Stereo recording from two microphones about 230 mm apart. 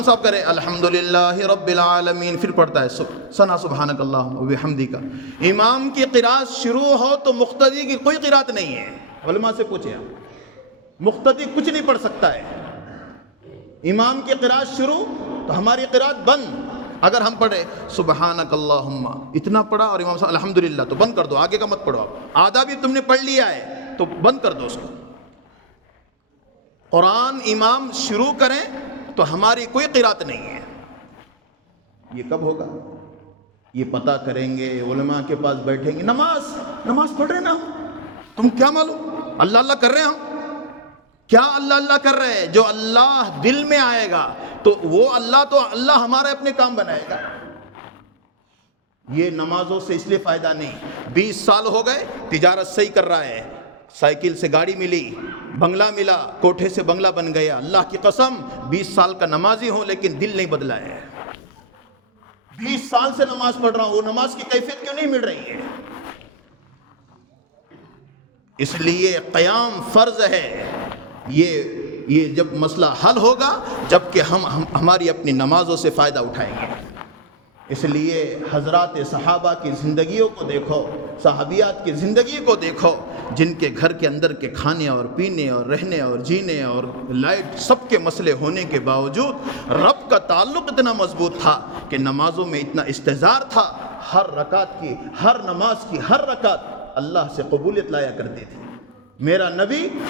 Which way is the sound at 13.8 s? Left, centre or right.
Right.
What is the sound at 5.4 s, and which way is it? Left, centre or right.
A man's voice, right.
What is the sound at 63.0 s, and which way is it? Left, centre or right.
A man's voice, right.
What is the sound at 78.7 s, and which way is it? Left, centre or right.
A man's voice, right.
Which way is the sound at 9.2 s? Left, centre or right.
Right.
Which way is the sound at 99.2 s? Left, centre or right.
Right.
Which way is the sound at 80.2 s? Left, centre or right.
Right.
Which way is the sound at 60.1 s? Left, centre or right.
Right.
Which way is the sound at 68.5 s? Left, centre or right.
Right.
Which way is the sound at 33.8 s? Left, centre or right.
Right.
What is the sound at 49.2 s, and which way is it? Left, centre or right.
A man's voice, right.